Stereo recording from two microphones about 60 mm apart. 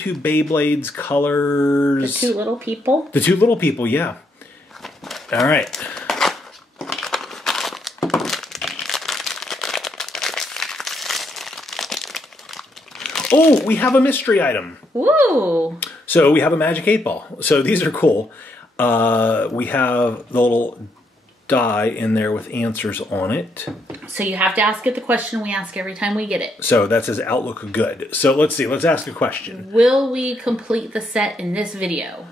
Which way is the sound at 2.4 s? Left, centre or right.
Right.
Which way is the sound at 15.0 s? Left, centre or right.
Right.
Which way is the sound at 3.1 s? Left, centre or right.
Left.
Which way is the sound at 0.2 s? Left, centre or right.
Left.